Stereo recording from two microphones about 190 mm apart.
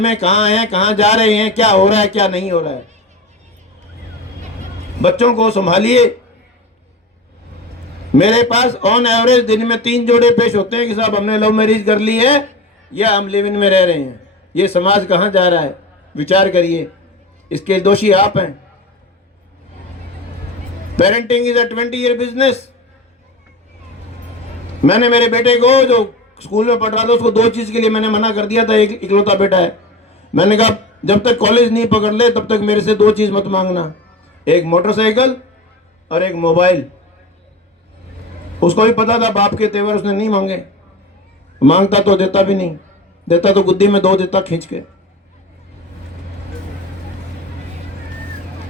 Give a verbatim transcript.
में कहाँ हैं, कहाँ जा रहे हैं, क्या हो रहा है, क्या नहीं हो रहा है। बच्चों को संभालिए। मेरे पास ऑन एवरेज दिन में तीन जोड़े पेश होते हैं कि साहब हमने लव मैरिज कर ली है या हम लिव इन में रह रहे हैं। ये समाज कहाँ जा रहा है, विचार करिए। इसके दोषी आप हैं। Parenting is a twenty year business. मैंने मेरे बेटे को जो स्कूल में पढ़ रहा था उसको दो चीज के लिए मैंने मना कर दिया था। एक इकलौता बेटा है, मैंने कहा जब तक कॉलेज नहीं पकड़ ले तब तक मेरे से दो चीज मत मांगना, एक मोटरसाइकिल और एक मोबाइल। उसको भी पता था बाप के तेवर, उसने नहीं मांगे। मांगता तो देता भी नहीं, देता तो गुद्दी में दो देता खींच के।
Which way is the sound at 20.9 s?
30° left (ahead or behind).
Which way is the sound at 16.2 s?
30° left (ahead or behind).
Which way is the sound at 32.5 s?
30° left (ahead or behind).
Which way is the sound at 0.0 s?
35° left (ahead or behind).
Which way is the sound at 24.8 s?
30° left (ahead or behind).